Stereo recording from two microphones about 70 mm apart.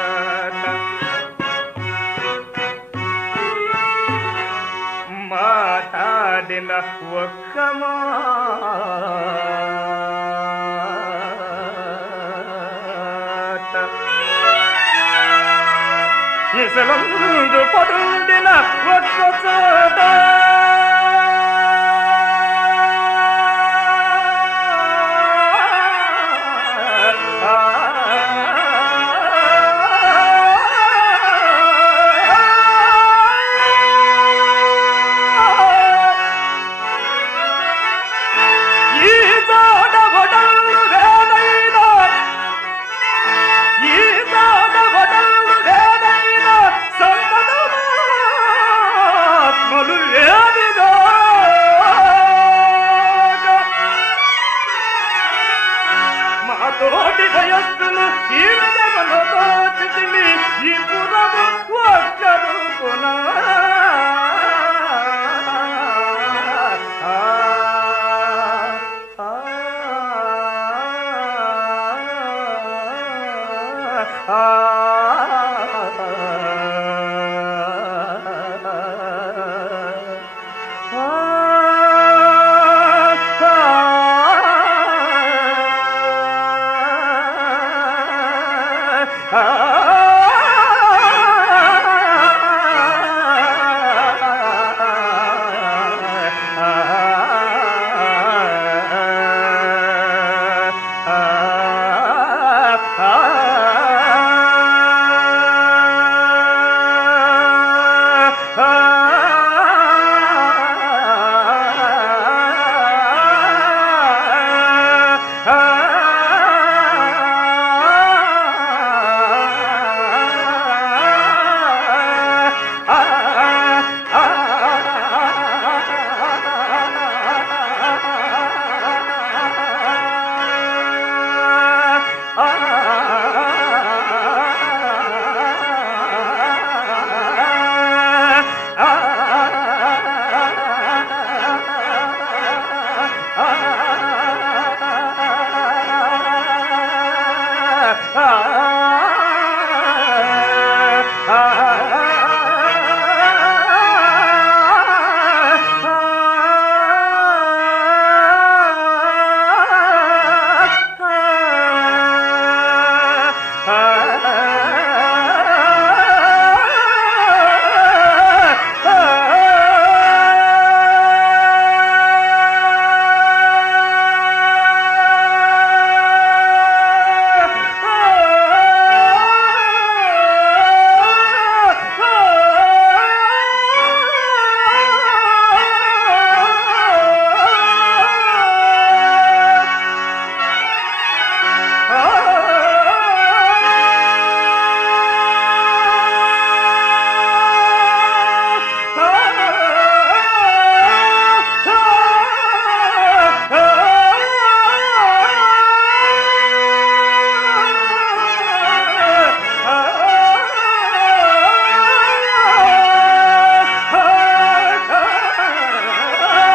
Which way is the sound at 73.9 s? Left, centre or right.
Left.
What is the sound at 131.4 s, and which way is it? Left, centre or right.
Music, left.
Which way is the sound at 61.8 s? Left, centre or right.
Left.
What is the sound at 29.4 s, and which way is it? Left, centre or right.
Music, left.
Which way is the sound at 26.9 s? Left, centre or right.
Left.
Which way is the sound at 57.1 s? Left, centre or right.
Left.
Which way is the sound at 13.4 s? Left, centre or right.
Left.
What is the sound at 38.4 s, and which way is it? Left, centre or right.
Music, left.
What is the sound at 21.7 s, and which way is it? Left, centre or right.
Music, left.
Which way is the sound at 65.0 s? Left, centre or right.
Left.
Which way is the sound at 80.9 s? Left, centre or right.
Left.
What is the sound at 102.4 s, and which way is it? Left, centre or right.
Carnatic music, left.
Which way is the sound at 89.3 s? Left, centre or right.
Left.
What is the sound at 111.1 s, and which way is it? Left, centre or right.
Carnatic music, left.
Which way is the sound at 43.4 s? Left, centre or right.
Left.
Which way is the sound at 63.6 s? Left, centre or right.
Left.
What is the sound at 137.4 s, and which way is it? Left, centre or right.
Music, left.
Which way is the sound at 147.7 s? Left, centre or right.
Left.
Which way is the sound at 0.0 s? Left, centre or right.
Left.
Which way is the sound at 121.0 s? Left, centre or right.
Left.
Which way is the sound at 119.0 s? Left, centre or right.
Left.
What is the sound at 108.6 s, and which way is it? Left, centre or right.
Music, left.